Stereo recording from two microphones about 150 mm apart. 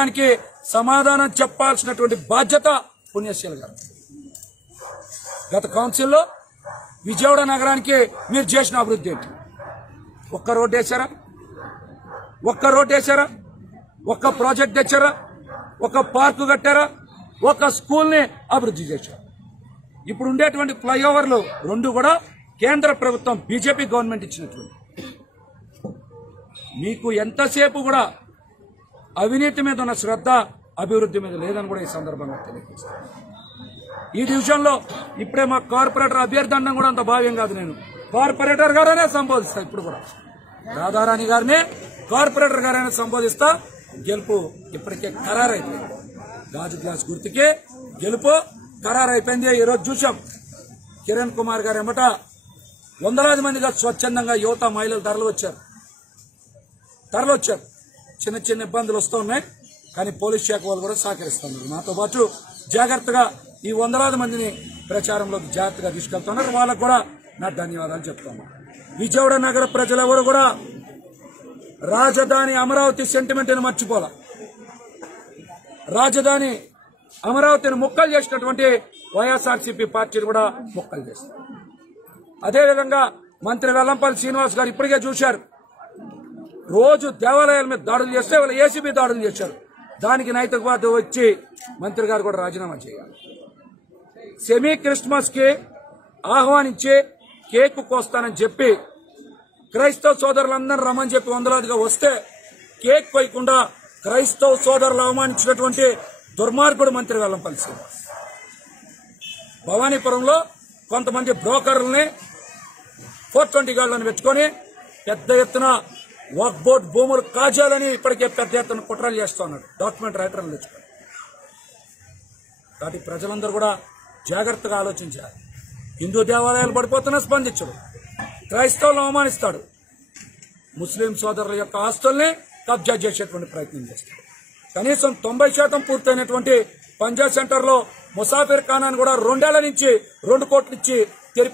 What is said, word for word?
దానికి సమాధానం చెప్పాల్సినటువంటి బాధ్యత పుణ్యశీల గారు. గత కౌన్సిల్లో విజయవాడ నగరానికి మీరు చేసిన అభివృద్ధి ఏంటి? ఒక్క రోడ్డు వేశారా? ఒక్క రోడ్డు వేశారా? ఒక్క ప్రాజెక్ట్ తెచ్చారా? ఒక పార్కు కట్టారా? ఒక స్కూల్ని అభివృద్ధి చేశారు. ఇప్పుడు ఉండేటువంటి ఫ్లైఓవర్లు రెండు కూడా కేంద్ర ప్రభుత్వం బీజేపీ గవర్నమెంట్ ఇచ్చినటువంటి. మీకు ఎంతసేపు కూడా అవినీతి మీద ఉన్న శ్రద్ధ అభివృద్ధి మీద లేదని కూడా ఈ సందర్భంగా తెలియజేస్తాను. ఈ డివిజన్లో ఇప్పుడే మా కార్పొరేటర్ అభ్యర్థి అన్నం కూడా అంత భావ్యం కాదు. నేను కార్పొరేటర్ గారనే సంబోధిస్తా. ఇప్పుడు కూడా రాధారాణి గారినే కార్పొరేటర్ గారైనా సంబోధిస్తా. గెలుపు ఇప్పటికే ఖరారైపోయింది. గాజు గ్లాస్ గుర్తుకే గెలుపు ఖరారైపోయింది. ఈరోజు చూసాం కిరణ్ కుమార్ గారు ఎమ్మట వందలాది మందిగా స్వచ్ఛందంగా యువత మహిళలు తరలి వచ్చారు తరలి వచ్చారు చిన్న చిన్న ఇబ్బందులు వస్తున్నాయి, కానీ పోలీస్ శాఖ వాళ్ళు కూడా సహకరిస్తున్నారు. నాతో పాటు జాగ్రత్తగా ఈ వందలాది మందిని ప్రచారంలోకి జాగ్రత్తగా తీసుకెళ్తున్నారు. వాళ్ళకు కూడా నా ధన్యవాదాలు చెప్తాను. విజయవాడ నగర ప్రజలెవరు కూడా రాజధాని అమరావతి సెంటిమెంట్ని మర్చిపోలా. రాజధాని అమరావతిని ముక్కలు చేసినటువంటి వైఎస్ఆర్సీపీ పార్టీని కూడా ముక్కలు చేస్తారు. అదేవిధంగా మంత్రి వెల్లంపల్లి శ్రీనివాస్ గారు ఇప్పటికే చూశారు, రోజు దేవాలయాల మీద దాడులు చేస్తే వాళ్ళు ఏసీబీ దాడులు చేశారు. దానికి నైతిక బాధ్యత వచ్చి మంత్రి గారు కూడా రాజీనామా చేయాలి. సెమీ క్రిస్మస్ కి ఆహ్వానించి కేక్ కోస్తానని చెప్పి క్రైస్తవ సోదరులందరూ రమ్మని చెప్పి వందలాదిగా వస్తే కేక్ కోయకుండా క్రైస్తవ సోదరులు అవమానించినటువంటి దుర్మార్గుడు మంత్రి వెల్లంపల్లి శ్రీనివాస్. భవానీపురంలో కొంతమంది బ్రోకర్లని ఫోర్ ట్వంటీ గాళ్లను పెట్టుకుని పెద్ద ఎత్తున వక్ఫ్ బోర్డు భూములు కాజాలని ఇప్పటికే పెద్ద ఎత్తున కుట్రలు చేస్తూ ఉన్నారు. డాక్యుమెంట్ రైటర్లు తెచ్చుకొని. కాబట్టి ప్రజలందరూ కూడా జాగ్రత్తగా ఆలోచించారు. హిందూ దేవాలయాలు పడిపోతున్నా స్పందించడు, క్రైస్తవులను అవమానిస్తాడు, ముస్లిం సోదరుల యొక్క ఆస్తుల్ని కబ్జా చేసేటువంటి ప్రయత్నం చేస్తాడు. కనీసం తొంభై శాతం పూర్తయినటువంటి పంజాబ్ సెంటర్ లో ముసాఫిర్ ఖానాన్ని కూడా రెండేళ్ల నుంచి రెండు కోట్లు ఇచ్చి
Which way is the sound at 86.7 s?
Centre (ahead or behind).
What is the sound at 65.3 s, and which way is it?
Speech, centre (ahead or behind).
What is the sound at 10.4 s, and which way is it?
A man's voice, centre (ahead or behind).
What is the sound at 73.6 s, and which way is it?
A man's voice, centre (ahead or behind).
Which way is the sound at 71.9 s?
15° left (ahead or behind).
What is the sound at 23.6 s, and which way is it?
A man's voice, centre (ahead or behind).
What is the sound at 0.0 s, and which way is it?
A man's voice, 5° left (ahead or behind).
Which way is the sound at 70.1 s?
15° left (ahead or behind).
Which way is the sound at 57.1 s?
15° left (ahead or behind).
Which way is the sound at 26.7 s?
Centre (ahead or behind).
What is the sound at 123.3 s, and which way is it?
A man's voice, 15° left (ahead or behind).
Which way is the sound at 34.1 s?
Centre (ahead or behind).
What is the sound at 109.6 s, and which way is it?
A man's voice, centre (ahead or behind).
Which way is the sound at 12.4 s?
Centre (ahead or behind).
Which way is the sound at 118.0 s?
15° left (ahead or behind).